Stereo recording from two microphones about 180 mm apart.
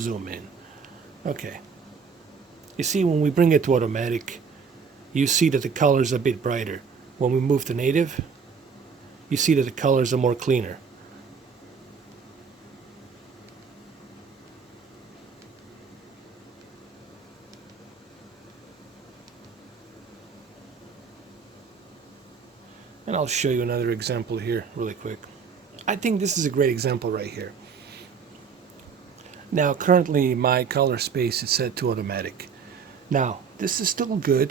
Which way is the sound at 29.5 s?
45° right (ahead or behind).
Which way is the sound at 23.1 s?
40° right (ahead or behind).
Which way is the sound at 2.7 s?
40° right (ahead or behind).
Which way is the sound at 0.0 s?
50° right (ahead or behind).